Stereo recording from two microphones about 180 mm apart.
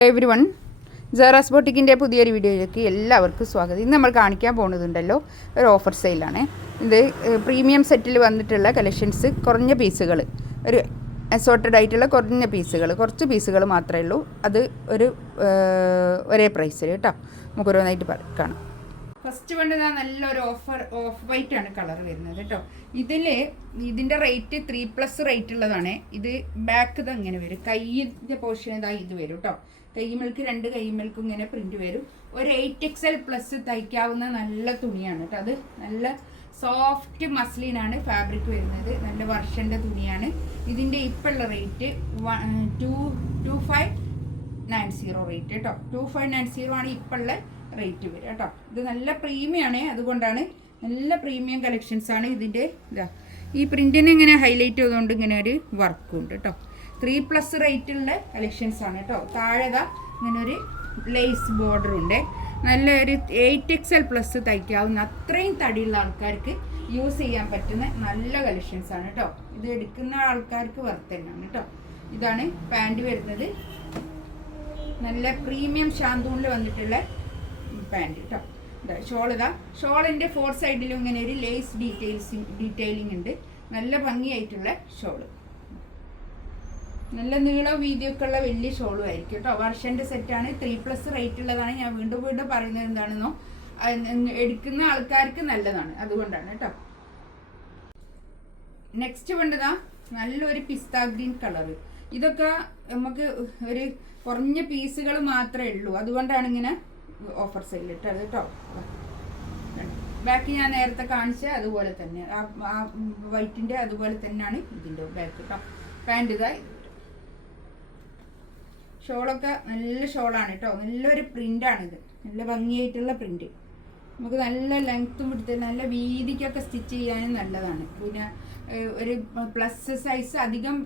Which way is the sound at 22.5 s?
40° right (ahead or behind).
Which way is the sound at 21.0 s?
35° right (ahead or behind).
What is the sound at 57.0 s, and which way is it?
A woman's voice, 55° right (ahead or behind).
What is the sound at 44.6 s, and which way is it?
A woman's voice, 35° right (ahead or behind).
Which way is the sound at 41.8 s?
35° right (ahead or behind).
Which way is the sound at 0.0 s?
25° left (ahead or behind).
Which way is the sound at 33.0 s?
35° right (ahead or behind).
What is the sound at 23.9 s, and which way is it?
A woman's voice, 50° right (ahead or behind).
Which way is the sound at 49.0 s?
30° right (ahead or behind).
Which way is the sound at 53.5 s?
60° right (ahead or behind).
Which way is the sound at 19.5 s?
35° right (ahead or behind).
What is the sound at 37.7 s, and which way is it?
A woman's voice, 35° right (ahead or behind).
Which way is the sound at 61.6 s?
50° right (ahead or behind).